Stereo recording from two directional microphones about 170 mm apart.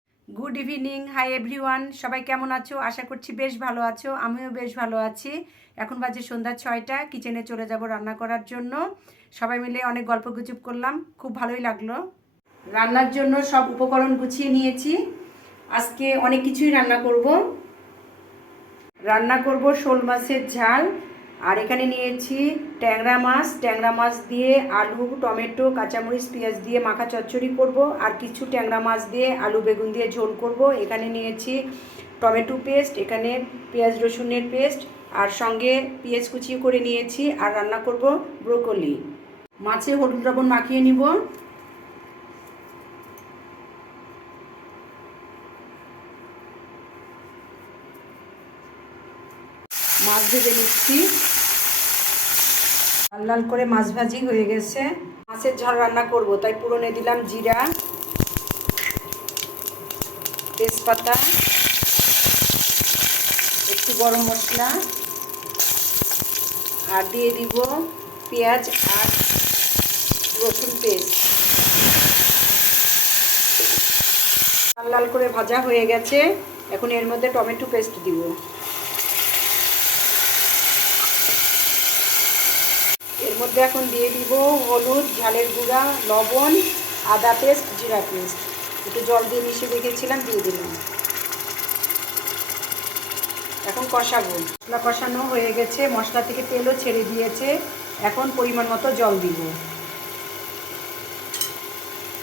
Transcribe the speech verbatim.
Good evening, hi everyone. সবাই কেমন আছো? আশা করছি বেশ ভালো আছো। আমিও বেশ ভালো আছি। এখন বাজে সন্ধ্যা ছয়টা, কিচেনে চলে যাব রান্না করার জন্য। সবাই মিলে অনেক গল্প গুজব করলাম, খুব ভালোই লাগলো। রান্নার জন্য সব উপকরণ গুছিয়ে নিয়েছি। আজকে অনেক কিছুই রান্না করব। রান্না করব শোল মাছের ঝাল, আর এখানে নিয়েছি ট্যাংরা মাছ। ট্যাংরা মাছ দিয়ে আলু, টমেটো, কাঁচামরিচ, পেঁয়াজ দিয়ে মাখা চচ্চড়ি করব, আর কিছু ট্যাংরা মাছ দিয়ে আলু বেগুন দিয়ে ঝোল করব। এখানে নিয়েছি টমেটো পেস্ট, এখানে পেঁয়াজ রসুনের পেস্ট, আর সঙ্গে পেঁয়াজ কুচি করে নিয়েছি। আর রান্না করব ব্রোকলি। মাছে হলুদ লবণ মাখিয়ে নিব। মাছ ভেজে নিচ্ছি। লাল লাল করে মাছ ভাজি হয়ে গেছে। মাছের ঝাল রান্না করব, তাই পুরনে দিলাম জিরা, তেজপাতা, একটু গরম মশলা, আর দিয়ে দিব পেঁয়াজ আর রসুন পেস্ট। লাল লাল করে ভাজা হয়ে গেছে। এখন এর মধ্যে টমেটো পেস্ট দিব। মধ্যে এখন দিয়ে দিব হলুদ, ঝালের গুঁড়া, লবণ, আদা পেস্ট, জিরা পেস্ট। একটু জল দিয়ে মিশিয়ে রেখেছিলাম, দিয়ে দিলাম। এখন কষাবো। মশলা কষানো হয়ে গেছে, মশলা থেকে তেলও ছেড়ে দিয়েছে। এখন পরিমাণ মতো জল দিব।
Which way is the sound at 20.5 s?
10° left (ahead or behind).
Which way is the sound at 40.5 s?
20° right (ahead or behind).